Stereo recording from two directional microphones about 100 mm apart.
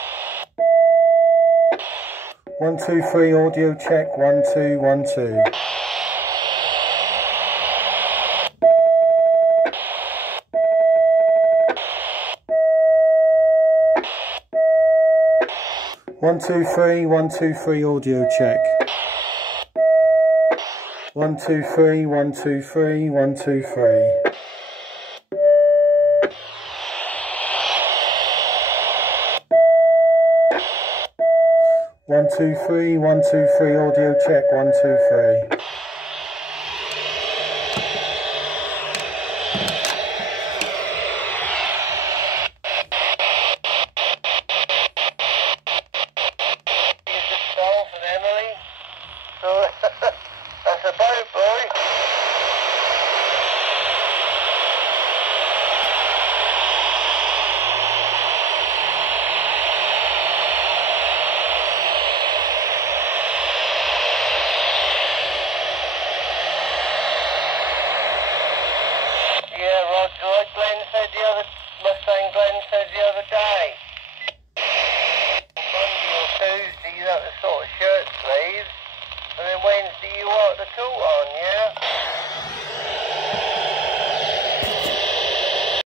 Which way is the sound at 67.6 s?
15° right (ahead or behind).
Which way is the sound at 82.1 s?
35° left (ahead or behind).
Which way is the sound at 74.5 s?
30° right (ahead or behind).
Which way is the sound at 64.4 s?
Centre (ahead or behind).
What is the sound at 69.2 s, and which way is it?
Radio, 15° right (ahead or behind).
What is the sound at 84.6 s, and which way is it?
Music, 40° right (ahead or behind).